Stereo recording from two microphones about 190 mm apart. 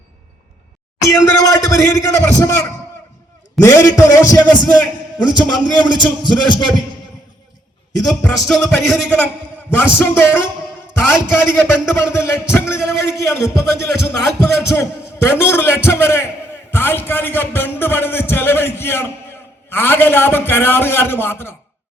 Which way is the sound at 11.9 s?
15° left (ahead or behind).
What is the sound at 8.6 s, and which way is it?
A man's voice, 15° left (ahead or behind).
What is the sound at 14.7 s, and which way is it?
A man's voice, 15° left (ahead or behind).